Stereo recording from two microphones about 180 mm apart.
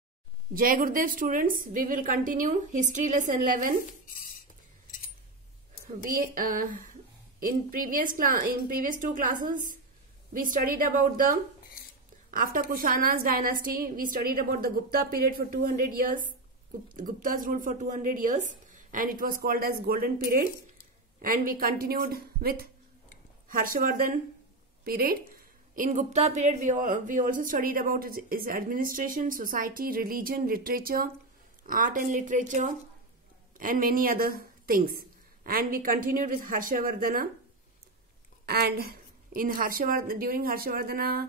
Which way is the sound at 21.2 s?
55° right (ahead or behind).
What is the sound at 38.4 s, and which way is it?
A woman's voice, 60° right (ahead or behind).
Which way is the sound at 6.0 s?
50° right (ahead or behind).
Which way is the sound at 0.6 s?
50° right (ahead or behind).